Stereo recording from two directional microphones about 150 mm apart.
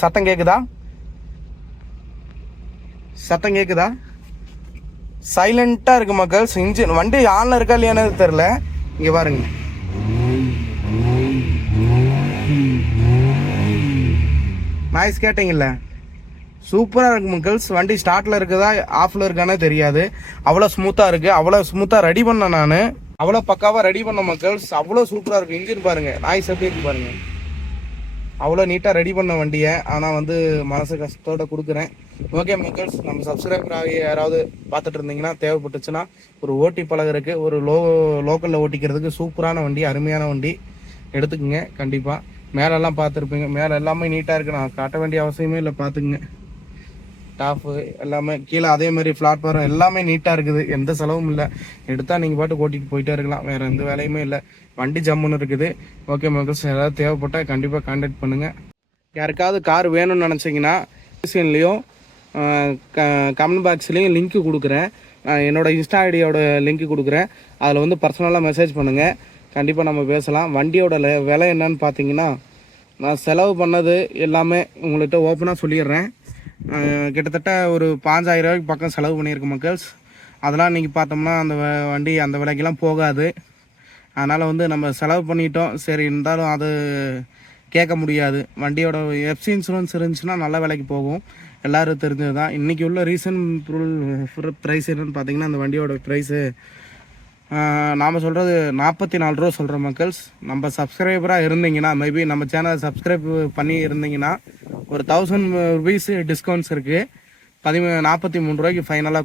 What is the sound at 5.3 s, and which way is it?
Speech, 5° right (ahead or behind).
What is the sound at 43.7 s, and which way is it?
Speech, 5° right (ahead or behind).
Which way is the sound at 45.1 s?
5° left (ahead or behind).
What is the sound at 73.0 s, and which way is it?
Speech, 25° right (ahead or behind).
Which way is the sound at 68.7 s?
25° right (ahead or behind).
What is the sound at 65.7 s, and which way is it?
Speech, 15° right (ahead or behind).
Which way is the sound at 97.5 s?
Centre (ahead or behind).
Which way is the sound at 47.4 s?
5° right (ahead or behind).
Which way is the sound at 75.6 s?
20° left (ahead or behind).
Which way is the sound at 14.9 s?
15° right (ahead or behind).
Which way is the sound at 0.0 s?
10° right (ahead or behind).